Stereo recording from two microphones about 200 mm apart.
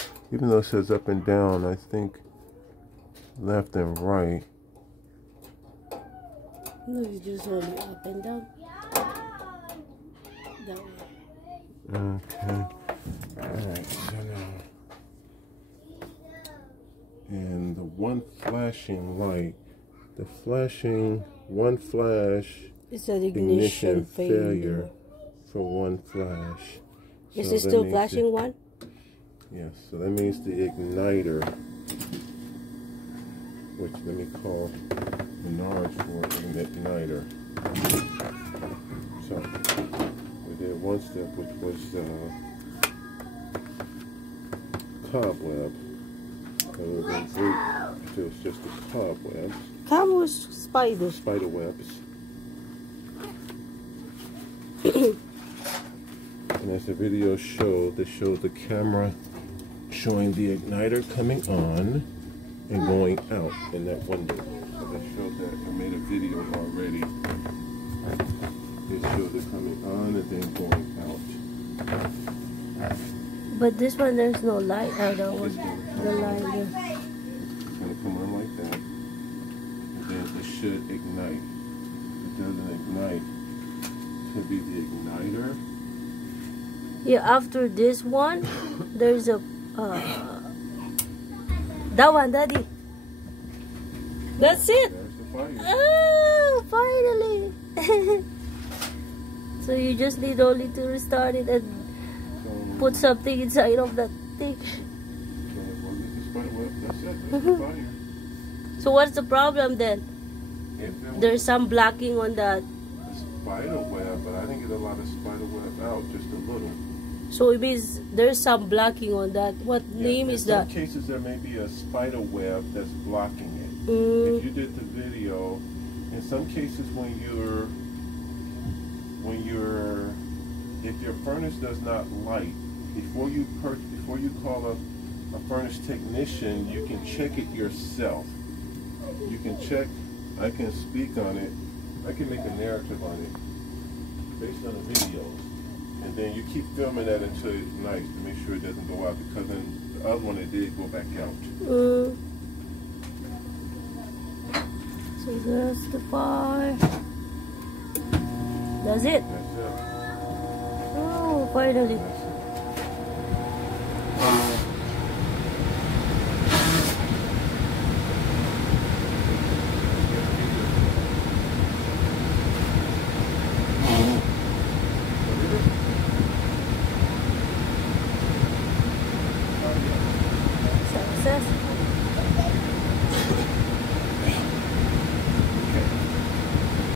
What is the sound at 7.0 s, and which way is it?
Speech, 40° right (ahead or behind).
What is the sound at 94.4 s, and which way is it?
Speech, 30° left (ahead or behind).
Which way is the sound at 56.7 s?
40° left (ahead or behind).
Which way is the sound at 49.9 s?
15° left (ahead or behind).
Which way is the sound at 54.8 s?
25° left (ahead or behind).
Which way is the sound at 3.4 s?
10° left (ahead or behind).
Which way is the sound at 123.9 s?
30° left (ahead or behind).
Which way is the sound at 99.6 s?
10° left (ahead or behind).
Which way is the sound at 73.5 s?
5° left (ahead or behind).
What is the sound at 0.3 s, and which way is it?
Speech, 15° left (ahead or behind).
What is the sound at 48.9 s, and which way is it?
Speech, 40° left (ahead or behind).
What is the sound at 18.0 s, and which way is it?
Speech, 50° left (ahead or behind).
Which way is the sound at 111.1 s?
Centre (ahead or behind).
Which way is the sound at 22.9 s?
25° left (ahead or behind).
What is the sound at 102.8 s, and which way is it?
Speech, 10° left (ahead or behind).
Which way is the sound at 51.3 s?
40° left (ahead or behind).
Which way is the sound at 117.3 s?
10° left (ahead or behind).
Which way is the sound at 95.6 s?
30° left (ahead or behind).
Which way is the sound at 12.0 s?
10° left (ahead or behind).